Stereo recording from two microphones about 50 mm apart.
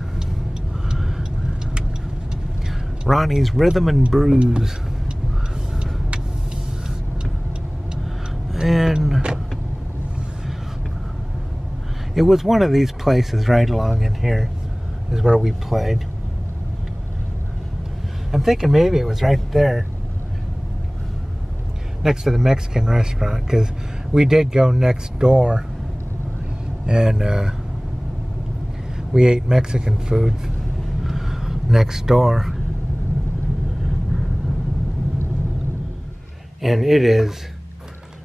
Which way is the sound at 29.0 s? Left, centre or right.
Centre.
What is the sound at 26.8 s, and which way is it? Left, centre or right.
Speech, centre.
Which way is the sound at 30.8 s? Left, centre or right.
Centre.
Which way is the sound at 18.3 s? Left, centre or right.
Centre.